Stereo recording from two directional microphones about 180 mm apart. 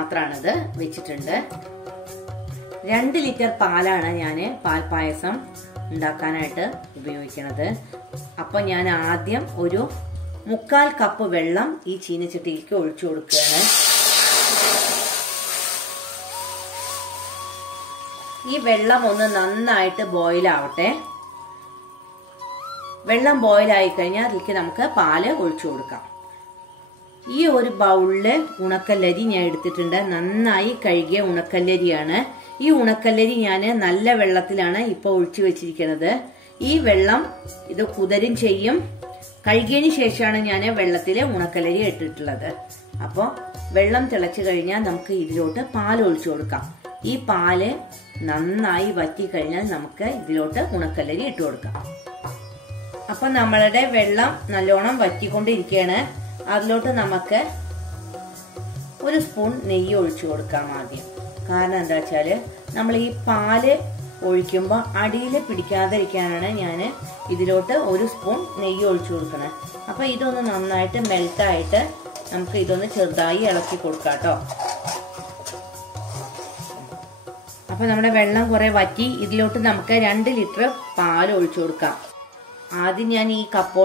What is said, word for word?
മാത്രമാണിത് വെച്ചിട്ടുണ്ട്. രണ്ട് ലിറ്റർ പാലാണ് ഞാൻ പാൽപ്പായസം ഉണ്ടാക്കാനായിട്ട് ഉപയോഗിക്കുന്നത്. അപ്പൊ ഞാൻ ആദ്യം ഒരു മുക്കാൽ കപ്പ് വെള്ളം ഈ ചീനച്ചട്ടിയിലേക്ക് ഒഴിച്ചു കൊടുക്കുകയാണ്. ഈ വെള്ളം ഒന്ന് നന്നായിട്ട് ബോയിൽ ആവട്ടെ. വെള്ളം ബോയിൽ ആയി കഴിഞ്ഞാൽ അതിലേക്ക് നമുക്ക് പാല് ഒഴിച്ചു കൊടുക്കാം. ഈ ഒരു ബൗളില് ഉണക്കല്ലരി ഞാൻ എടുത്തിട്ടുണ്ട്. നന്നായി കഴുകിയ ഉണക്കല്ലരിയാണ്. ഈ ഉണക്കല്ലരി ഞാൻ നല്ല വെള്ളത്തിലാണ് ഇപ്പൊ ഒഴിച്ചു വെച്ചിരിക്കുന്നത്. ഈ വെള്ളം ഇത് കുതിരും ചെയ്യും. കഴുകിയതിന് ശേഷമാണ് ഞാൻ വെള്ളത്തില് ഉണക്കല്ലരി ഇട്ടിട്ടുള്ളത്. അപ്പൊ വെള്ളം തിളച്ചു കഴിഞ്ഞാൽ നമുക്ക് ഇതിലോട്ട് പാല് ഒഴിച്ചു കൊടുക്കാം. ഈ പാല് നന്നായി വറ്റി കഴിഞ്ഞാൽ നമുക്ക് ഇതിലോട്ട് ഉണക്കല്ലരി ഇട്ട് കൊടുക്കാം. അപ്പൊ നമ്മളുടെ വെള്ളം നല്ലോണം വറ്റിക്കൊണ്ടിരിക്കുകയാണ്. അതിലോട്ട് നമുക്ക് ഒരു സ്പൂൺ നെയ്യ് ഒഴിച്ചു കൊടുക്കാം ആദ്യം. കാരണം എന്താ വെച്ചാല് നമ്മൾ ഈ പാല് ഒഴിക്കുമ്പോൾ അടിയിൽ പിടിക്കാതിരിക്കാനാണ് ഞാൻ ഇതിലോട്ട് ഒരു സ്പൂൺ നെയ്യ് ഒഴിച്ചു കൊടുക്കണത്. അപ്പൊ ഇതൊന്ന് നന്നായിട്ട് മെൽറ്റായിട്ട് നമുക്ക് ഇതൊന്ന് ചെറുതായി ഇളക്കി കൊടുക്കാം കേട്ടോ. അപ്പൊ നമ്മുടെ വെള്ളം കുറെ വറ്റി. ഇതിലോട്ട് നമുക്ക് രണ്ട് ലിറ്റർ പാൽ ഒഴിച്ചു കൊടുക്കാം. ആദ്യം ഞാൻ ഈ കപ്പോ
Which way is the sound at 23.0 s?
70° left (ahead or behind).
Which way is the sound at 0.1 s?
90° left.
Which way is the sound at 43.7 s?
75° left (ahead or behind).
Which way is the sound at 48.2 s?
75° left (ahead or behind).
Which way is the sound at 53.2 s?
80° left.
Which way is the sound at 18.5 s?
90° left.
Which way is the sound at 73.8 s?
80° left.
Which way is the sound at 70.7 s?
90° left.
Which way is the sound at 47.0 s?
85° left.